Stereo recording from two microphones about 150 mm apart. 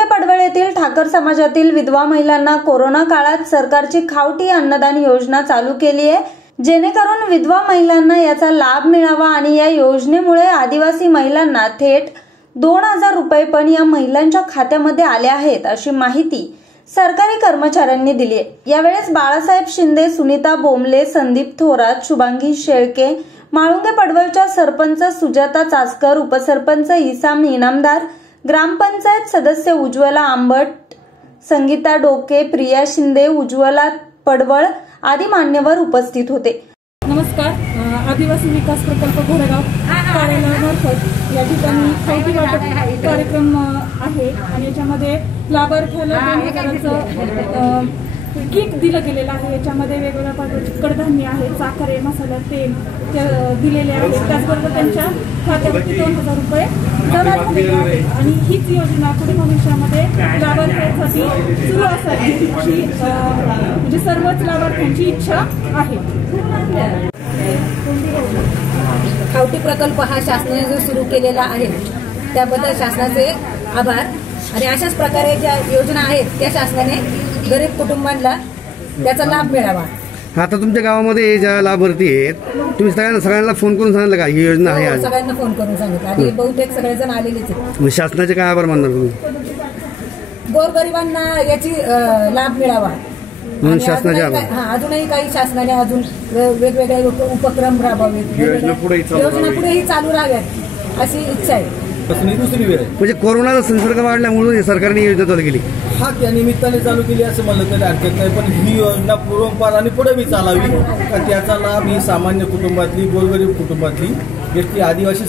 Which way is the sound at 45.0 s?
10° left (ahead or behind).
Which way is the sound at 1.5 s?
20° left (ahead or behind).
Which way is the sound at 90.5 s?
10° left (ahead or behind).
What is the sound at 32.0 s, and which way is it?
Speech, 20° left (ahead or behind).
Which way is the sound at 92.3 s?
15° left (ahead or behind).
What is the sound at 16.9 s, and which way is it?
A woman's voice, 20° left (ahead or behind).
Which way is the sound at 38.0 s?
10° left (ahead or behind).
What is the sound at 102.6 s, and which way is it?
A man's voice, centre (ahead or behind).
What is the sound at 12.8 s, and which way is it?
A woman's voice, 25° left (ahead or behind).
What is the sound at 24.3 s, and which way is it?
Speech, 25° left (ahead or behind).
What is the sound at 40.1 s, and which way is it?
Speech, 20° left (ahead or behind).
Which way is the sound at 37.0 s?
10° left (ahead or behind).